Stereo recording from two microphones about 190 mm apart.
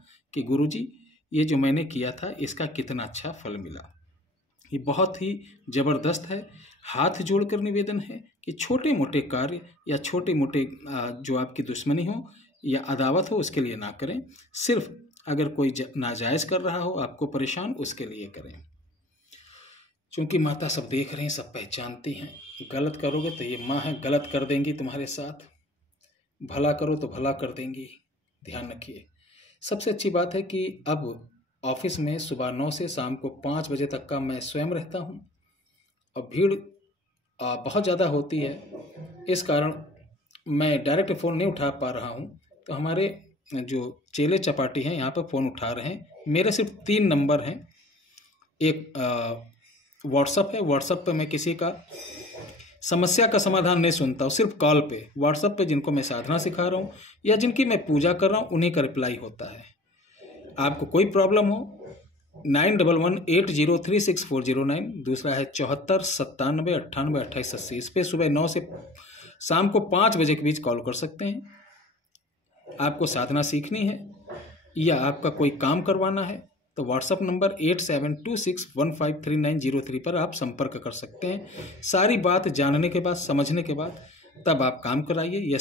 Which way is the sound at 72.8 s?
35° left (ahead or behind).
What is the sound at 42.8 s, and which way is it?
Speech, 30° left (ahead or behind).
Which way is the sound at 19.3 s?
35° left (ahead or behind).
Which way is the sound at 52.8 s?
35° left (ahead or behind).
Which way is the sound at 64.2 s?
35° left (ahead or behind).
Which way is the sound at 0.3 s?
35° left (ahead or behind).